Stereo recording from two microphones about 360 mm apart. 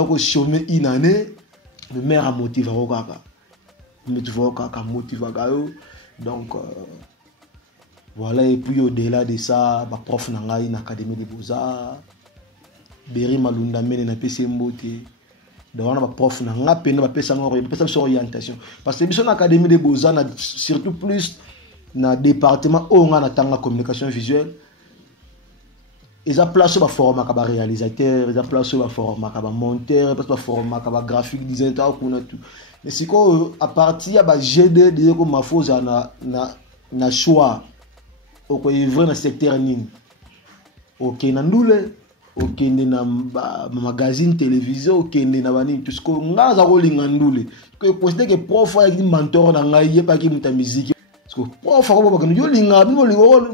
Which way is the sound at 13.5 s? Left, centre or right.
Left.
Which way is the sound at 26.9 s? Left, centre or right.
Left.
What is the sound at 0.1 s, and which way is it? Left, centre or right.
Speech, left.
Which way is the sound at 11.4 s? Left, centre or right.
Left.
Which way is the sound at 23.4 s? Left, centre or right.
Left.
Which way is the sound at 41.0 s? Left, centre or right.
Left.